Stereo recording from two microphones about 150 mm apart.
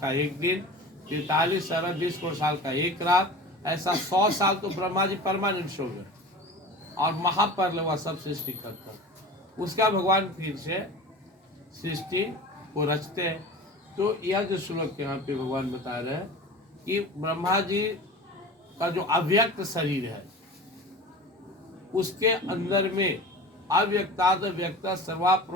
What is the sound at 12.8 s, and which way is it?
A man's voice, 20° right (ahead or behind).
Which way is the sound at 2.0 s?
20° right (ahead or behind).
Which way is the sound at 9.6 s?
20° right (ahead or behind).